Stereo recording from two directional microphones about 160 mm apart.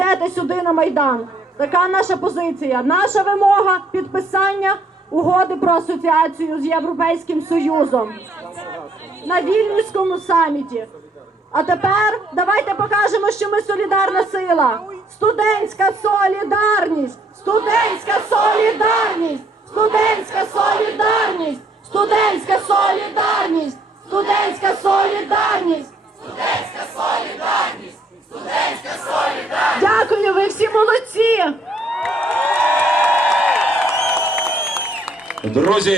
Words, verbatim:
йдете сюди на Майдан. Така наша позиція. Наша вимога – підписання угоди про асоціацію з Європейським Союзом на Вільнюському саміті. А тепер давайте покажемо, що ми солідарна сила. Студентська солідарність! Студентська солідарність! Студентська солідарність! Студентська солідарність! Студентська солідарність! Студентська солідарність! Студентська солідарність! Дякую, ви всі молодці! Друзі!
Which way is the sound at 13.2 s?
15° right (ahead or behind).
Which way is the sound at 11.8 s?
5° left (ahead or behind).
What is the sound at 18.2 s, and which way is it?
Crowd, 15° right (ahead or behind).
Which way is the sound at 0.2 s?
15° right (ahead or behind).